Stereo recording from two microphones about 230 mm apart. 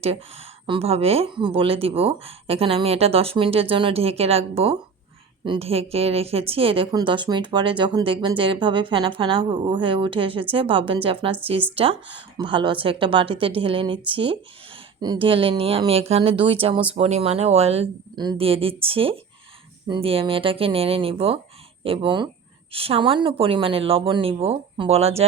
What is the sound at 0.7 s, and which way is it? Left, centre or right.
Speech, right.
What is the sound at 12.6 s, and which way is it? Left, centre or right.
Speech, right.